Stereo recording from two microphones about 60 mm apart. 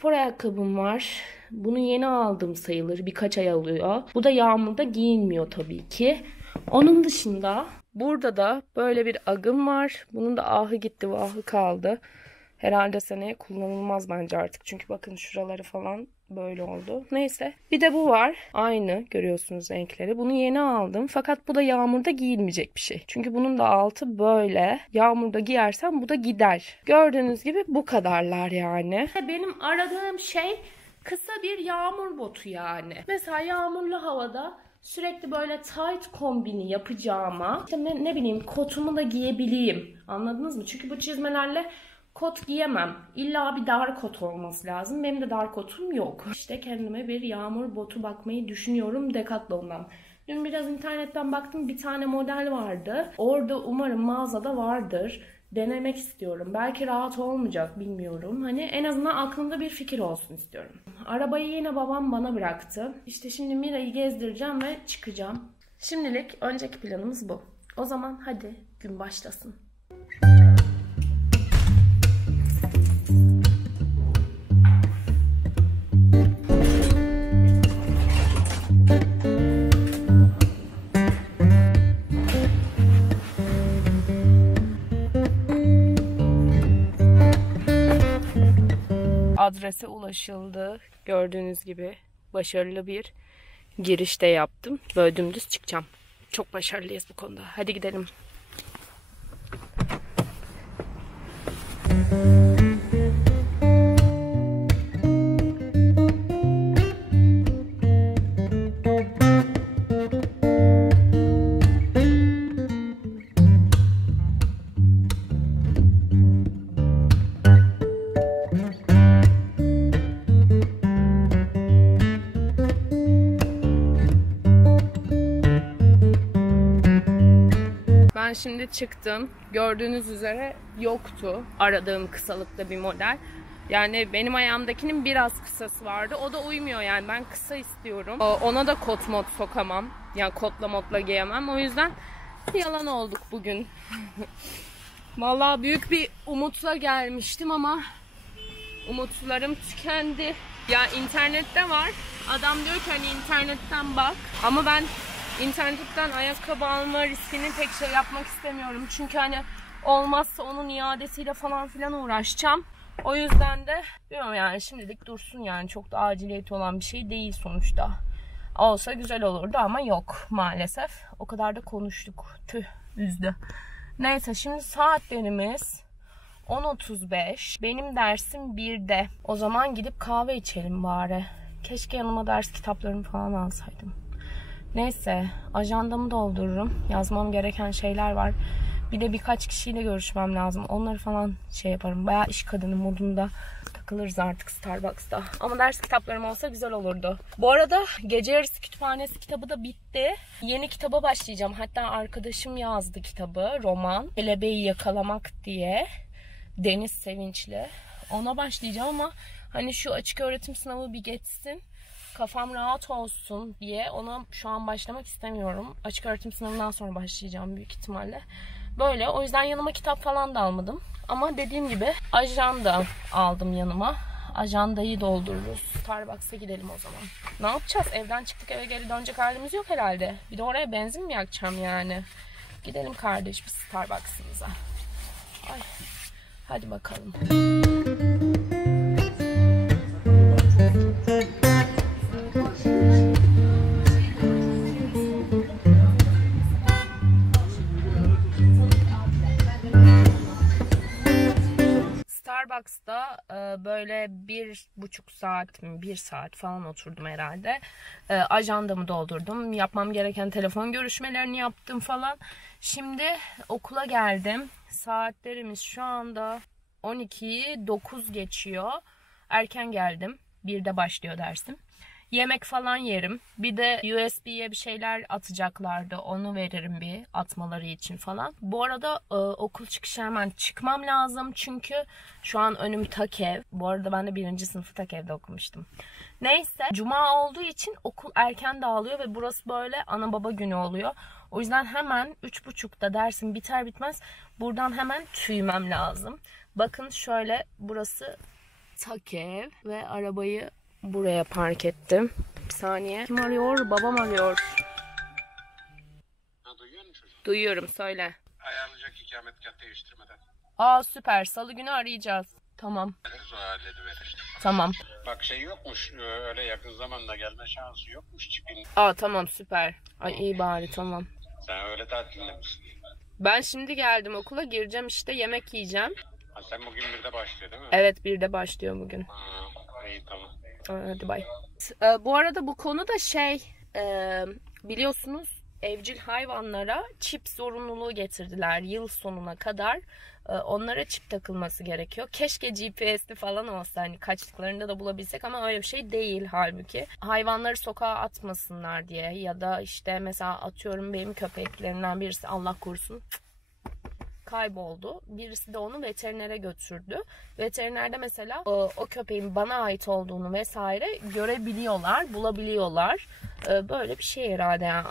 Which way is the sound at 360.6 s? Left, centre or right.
Right.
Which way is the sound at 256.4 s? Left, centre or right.
Centre.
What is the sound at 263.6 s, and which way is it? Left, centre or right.
Speech, centre.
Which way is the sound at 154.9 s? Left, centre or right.
Centre.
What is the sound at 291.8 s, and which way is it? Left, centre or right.
Speech, right.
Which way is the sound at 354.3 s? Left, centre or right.
Right.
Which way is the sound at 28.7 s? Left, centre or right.
Centre.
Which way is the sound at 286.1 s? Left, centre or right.
Right.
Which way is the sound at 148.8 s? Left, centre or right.
Centre.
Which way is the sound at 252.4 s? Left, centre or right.
Centre.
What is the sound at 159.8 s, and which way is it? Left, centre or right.
Speech, centre.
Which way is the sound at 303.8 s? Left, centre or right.
Right.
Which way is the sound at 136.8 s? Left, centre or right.
Right.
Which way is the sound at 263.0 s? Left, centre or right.
Right.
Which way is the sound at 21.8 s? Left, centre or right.
Centre.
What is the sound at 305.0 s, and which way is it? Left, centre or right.
Music, right.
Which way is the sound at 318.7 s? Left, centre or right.
Right.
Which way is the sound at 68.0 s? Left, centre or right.
Right.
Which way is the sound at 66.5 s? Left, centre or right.
Centre.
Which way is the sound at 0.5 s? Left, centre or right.
Centre.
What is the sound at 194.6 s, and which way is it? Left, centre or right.
Speech, centre.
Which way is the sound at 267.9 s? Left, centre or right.
Centre.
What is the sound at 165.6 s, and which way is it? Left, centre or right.
Speech, centre.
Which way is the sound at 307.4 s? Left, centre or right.
Centre.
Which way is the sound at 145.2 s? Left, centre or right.
Right.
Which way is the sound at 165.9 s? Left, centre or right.
Right.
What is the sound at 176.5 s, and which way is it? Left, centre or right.
Speech, centre.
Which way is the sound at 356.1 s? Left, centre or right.
Right.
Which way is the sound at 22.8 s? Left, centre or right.
Centre.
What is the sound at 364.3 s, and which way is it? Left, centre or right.
Speech, right.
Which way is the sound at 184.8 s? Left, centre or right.
Centre.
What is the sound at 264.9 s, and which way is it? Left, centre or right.
Speech, right.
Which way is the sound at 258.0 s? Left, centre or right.
Centre.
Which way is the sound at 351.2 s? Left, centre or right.
Right.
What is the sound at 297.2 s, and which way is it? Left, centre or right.
Speech, right.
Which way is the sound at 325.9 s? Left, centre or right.
Left.